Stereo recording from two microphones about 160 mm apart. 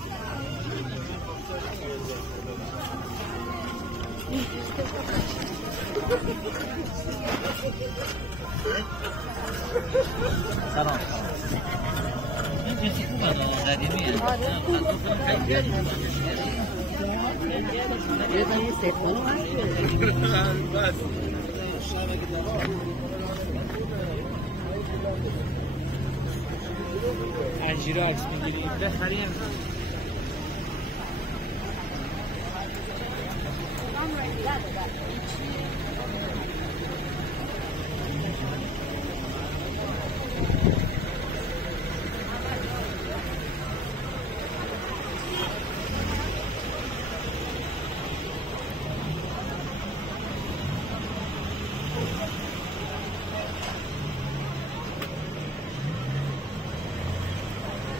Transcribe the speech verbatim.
Tamam. Ini cukup atau dari ini ya? Dia tanya set dulu mas. انجیرا عکس میگیریم بخریم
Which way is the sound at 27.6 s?
50° left (ahead or behind).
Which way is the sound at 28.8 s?
30° left (ahead or behind).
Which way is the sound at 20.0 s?
90° left.